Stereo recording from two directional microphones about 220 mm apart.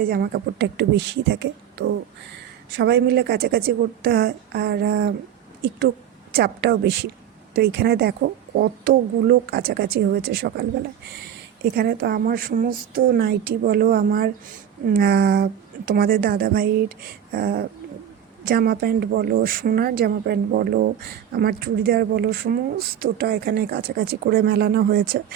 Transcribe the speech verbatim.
জামা কাপড়টা একটু বেশি থাকে, তো সবাই মিলে কাছাকাছি করতে হয় আর একটু চাপটাও বেশি। তো এখানে দেখো কতগুলো কাছাকাছি হয়েছে সকালবেলায়। এখানে তো আমার সমস্ত নাইটি বলো, আমার তোমাদের দাদা ভাইয়ের জামা প্যান্ট বলো, সোনার জামা প্যান্ট বলো, আমার চুড়িদার বলো, সমস্তটা এখানে কাছাকাছি করে মেলানো হয়েছে।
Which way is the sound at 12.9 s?
40° right (ahead or behind).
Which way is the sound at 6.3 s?
45° right (ahead or behind).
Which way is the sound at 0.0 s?
45° right (ahead or behind).